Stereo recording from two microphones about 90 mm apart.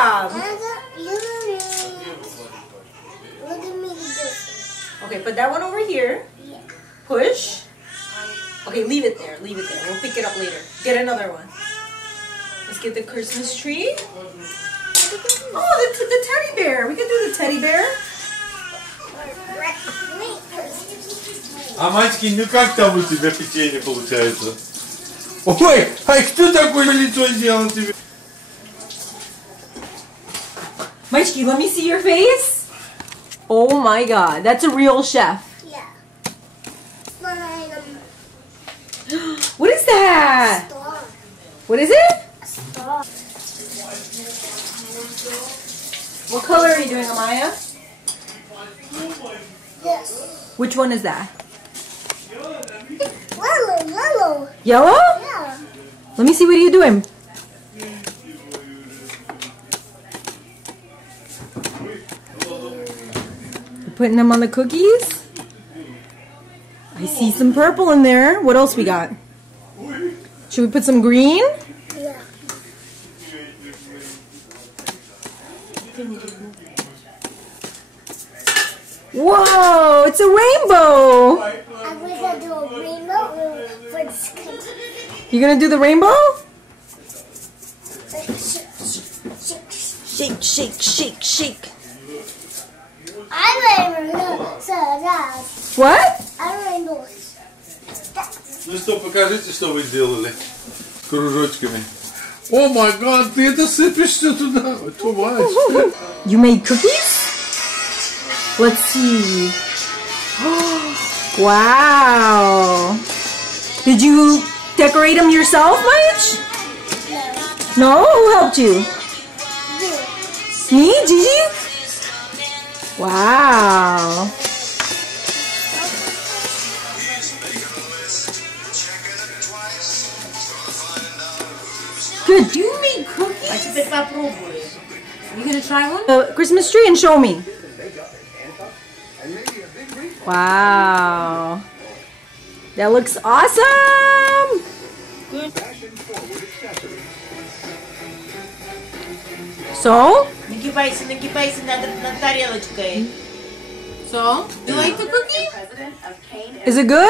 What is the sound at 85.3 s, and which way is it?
Speech, centre (ahead or behind).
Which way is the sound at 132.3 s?
5° right (ahead or behind).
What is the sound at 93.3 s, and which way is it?
A child's voice, 5° left (ahead or behind).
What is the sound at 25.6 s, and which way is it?
Speech, 25° right (ahead or behind).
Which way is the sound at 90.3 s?
5° right (ahead or behind).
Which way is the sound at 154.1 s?
40° left (ahead or behind).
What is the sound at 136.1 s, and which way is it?
Speech, centre (ahead or behind).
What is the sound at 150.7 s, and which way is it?
A woman's voice, 10° left (ahead or behind).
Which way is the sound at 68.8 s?
10° right (ahead or behind).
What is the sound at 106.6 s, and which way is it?
Speech, 20° left (ahead or behind).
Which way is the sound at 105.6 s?
5° right (ahead or behind).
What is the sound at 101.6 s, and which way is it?
Speech, 65° left (ahead or behind).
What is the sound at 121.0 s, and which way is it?
A woman's voice, 35° right (ahead or behind).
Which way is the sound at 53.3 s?
5° right (ahead or behind).